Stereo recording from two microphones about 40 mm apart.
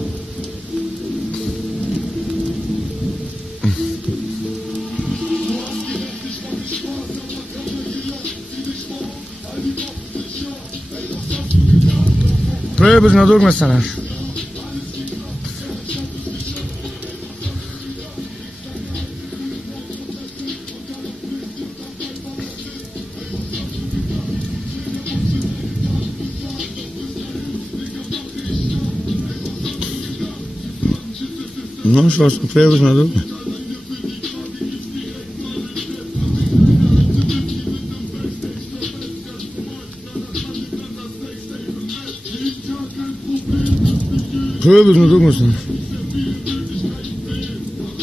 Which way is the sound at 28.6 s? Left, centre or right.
Centre.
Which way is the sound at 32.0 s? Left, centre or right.
Left.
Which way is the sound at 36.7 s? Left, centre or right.
Centre.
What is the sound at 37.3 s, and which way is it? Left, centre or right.
Music, centre.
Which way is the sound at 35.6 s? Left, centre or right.
Centre.